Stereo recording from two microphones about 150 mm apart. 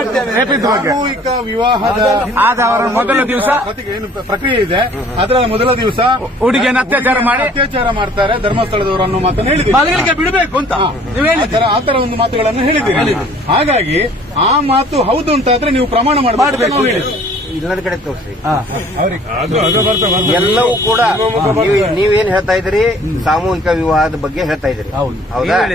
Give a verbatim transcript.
ಸಾಮೂಹಿಕ ವಿವಾಹದ ಆದ ಅವರ ಮೊದಲ ದಿವಸ ಏನು ಪ್ರಕ್ರಿಯೆ ಇದೆ ಅದರ ಮೊದಲ ದಿವಸ ಹುಡುಗಿಯನ್ನು ಅತ್ಯಾಚಾರ ಮಾಡಿ ಅತ್ಯಾಚಾರ ಮಾಡ್ತಾರೆ ಧರ್ಮಸ್ಥಳದವರು ಅನ್ನೋ ಮಾತನ್ನು ಹೇಳಿದ್ದೀರಿ. ಬಿಡಬೇಕು ಅಂತ ಆತರ ಒಂದು ಮಾತುಗಳನ್ನು ಹೇಳಿದ್ದೀರಿ. ಹಾಗಾಗಿ ಆ ಮಾತು ಹೌದು ಅಂತಾದ್ರೆ ನೀವು ಪ್ರಮಾಣ ಮಾಡಬೇಕು. ಇನ್ನೊಂದು ಕಡೆ ತೋರಿಸಿ ಎಲ್ಲವೂ ಕೂಡ ನೀವೇನ್ ಹೇಳ್ತಾ ಇದ್ರಿ ಸಾಮೂಹಿಕ ವಿವಾಹದ ಬಗ್ಗೆ ಹೇಳ್ತಾ ಇದ್ರಿ ಹೌದಾ?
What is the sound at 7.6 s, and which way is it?
Speech, 35° right (ahead or behind).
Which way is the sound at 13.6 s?
45° right (ahead or behind).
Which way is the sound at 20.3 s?
10° right (ahead or behind).